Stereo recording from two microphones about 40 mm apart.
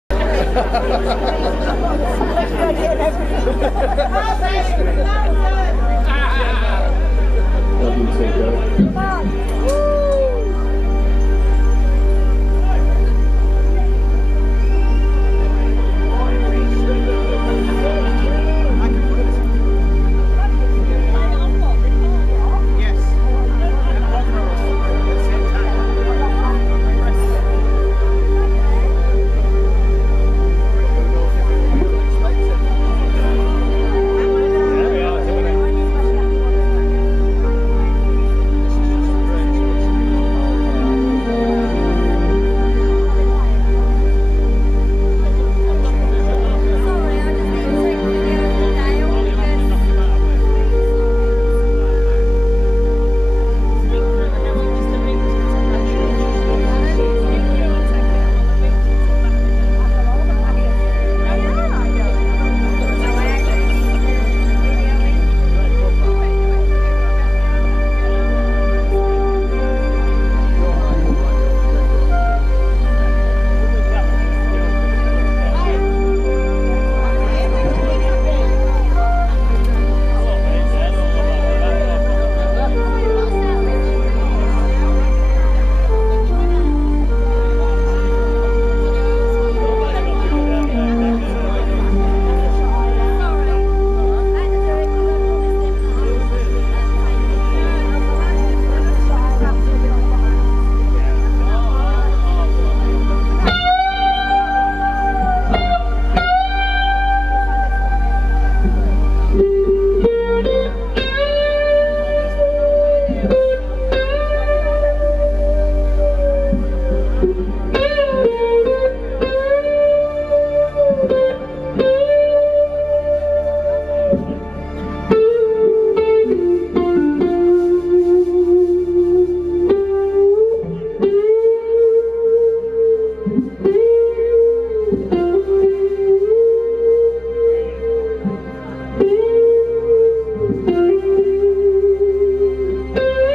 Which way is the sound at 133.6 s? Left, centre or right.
Centre.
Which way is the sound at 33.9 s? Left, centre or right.
Centre.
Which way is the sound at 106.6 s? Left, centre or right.
Centre.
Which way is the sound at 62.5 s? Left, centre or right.
Centre.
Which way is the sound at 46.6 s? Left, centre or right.
Centre.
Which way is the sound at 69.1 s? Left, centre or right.
Centre.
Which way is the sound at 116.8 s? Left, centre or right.
Centre.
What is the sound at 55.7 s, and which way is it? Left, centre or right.
Music, left.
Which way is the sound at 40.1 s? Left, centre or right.
Centre.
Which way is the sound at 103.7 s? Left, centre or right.
Centre.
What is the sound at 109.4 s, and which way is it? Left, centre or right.
Music, centre.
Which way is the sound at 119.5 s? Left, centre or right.
Centre.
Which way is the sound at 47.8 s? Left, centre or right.
Centre.